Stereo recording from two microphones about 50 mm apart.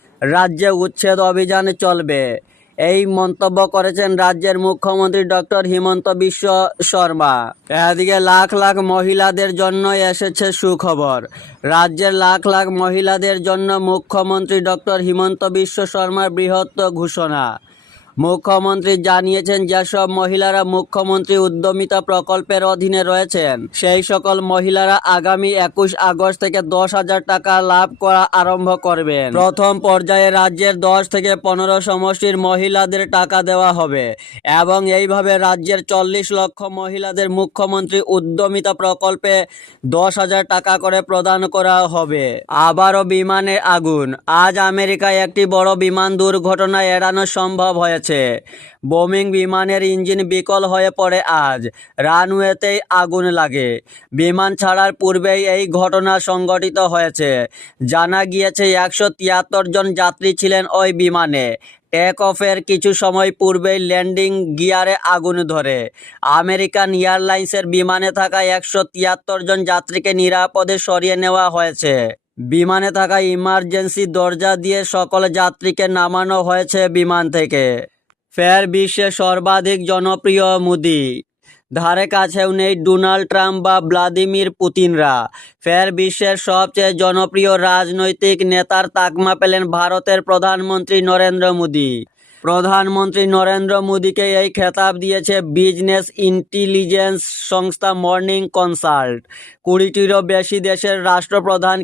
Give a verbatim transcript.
রাজ্যে উচ্ছেদ অভিযান চলবে। এই মন্তব্য করেছেন রাজ্যের মুখ্যমন্ত্রী ডক্টর হিমন্ত বিশ্ব শর্মা। এদিকে লাখ লাখ মহিলাদের জন্য এসেছে সুখবর। রাজ্যের লাখ লাখ মহিলাদের জন্য মুখ্যমন্ত্রী ডক্টর হিমন্ত বিশ্ব শর্মার বৃহৎ ঘোষণা। মুখ্যমন্ত্রী জানিয়েছেন, যেসব মহিলারা মুখ্যমন্ত্রী উদ্যমিতা প্রকল্পের অধীনে রয়েছেন সেই সকল মহিলারা আগামী একুশ আগস্ট থেকে দশ হাজার টাকা লাভ করা আরম্ভ করবেন। প্রথম পর্যায়ে রাজ্যের দশ থেকে পনেরো সমষ্টির মহিলাদের টাকা দেওয়া হবে এবং এইভাবে রাজ্যের চল্লিশ লক্ষ মহিলাদের মুখ্যমন্ত্রী উদ্যমিতা প্রকল্পে দশ হাজার টাকা করে প্রদান করা হবে। আবারও বিমানে আগুন। আজ আমেরিকায় একটি বড় বিমান দুর্ঘটনা এড়ানো সম্ভব হয়েছে। বোয়িং বিমানের ইঞ্জিন বিকল হয়ে পড়ে আজ রানওয়েতেই আগুন লাগে। বিমান ছাড়ার পূর্বেই এই ঘটনা সংঘটিত হয়েছে। জানা গিয়েছে একশো তিয়াত্তর জন যাত্রী ছিলেন ওই বিমানে। টেক অফের কিছু সময় পূর্বেই ল্যান্ডিং গিয়ারে আগুন ধরে। আমেরিকান এয়ারলাইন্সের বিমানে থাকা একশো তিয়াত্তর জন যাত্রীকে নিরাপদে সরিয়ে নেওয়া হয়েছে। বিমানে থাকা ইমার্জেন্সি দরজা দিয়ে সকল যাত্রীকে নামানো হয়েছে বিমান থেকে। ফের বিশ্বের সর্বাধিক জনপ্রিয় মোদি। ধারে কাছেও নেই ডোনাল্ড ট্রাম্প বা ভ্লাদিমির পুতিনরা। ফের বিশ্বের সবচেয়ে জনপ্রিয় রাজনৈতিক নেতার তাকমা পেলেন ভারতের প্রধানমন্ত্রী নরেন্দ্র মোদি। প্রধানমন্ত্রী নরেন্দ্র মোদিকে এই খেতাব দিয়েছে বিজনেস ইন্টেলিজেন্স সংস্থা মর্নিং কনসাল্ট। কুড়িটিরও বেশি দেশের রাষ্ট্রপ্রধান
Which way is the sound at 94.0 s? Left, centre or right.
Left.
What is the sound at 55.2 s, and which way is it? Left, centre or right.
Speech, left.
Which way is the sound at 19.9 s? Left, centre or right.
Left.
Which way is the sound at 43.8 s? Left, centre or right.
Centre.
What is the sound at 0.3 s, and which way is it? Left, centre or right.
Speech, left.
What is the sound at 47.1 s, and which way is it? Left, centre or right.
Speech, centre.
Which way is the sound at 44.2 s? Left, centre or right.
Left.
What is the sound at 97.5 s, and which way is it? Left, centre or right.
Speech, left.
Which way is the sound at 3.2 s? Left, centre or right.
Left.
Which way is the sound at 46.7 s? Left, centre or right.
Left.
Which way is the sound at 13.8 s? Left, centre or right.
Left.